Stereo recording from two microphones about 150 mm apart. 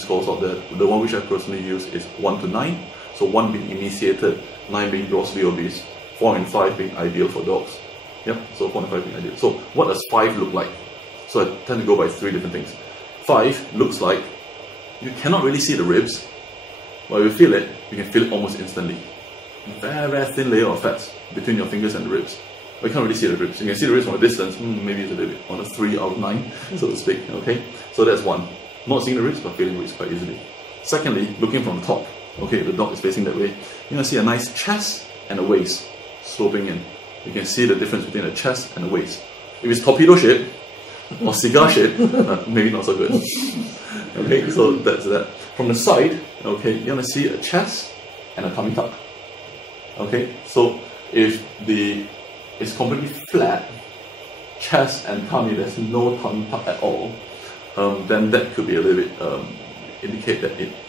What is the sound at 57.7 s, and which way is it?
Speech, 20° left (ahead or behind).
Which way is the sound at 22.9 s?
15° left (ahead or behind).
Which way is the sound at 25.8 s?
20° left (ahead or behind).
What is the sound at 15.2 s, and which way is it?
Speech, 20° left (ahead or behind).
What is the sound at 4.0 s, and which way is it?
Speech, 15° left (ahead or behind).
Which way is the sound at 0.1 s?
15° left (ahead or behind).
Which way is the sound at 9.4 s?
15° left (ahead or behind).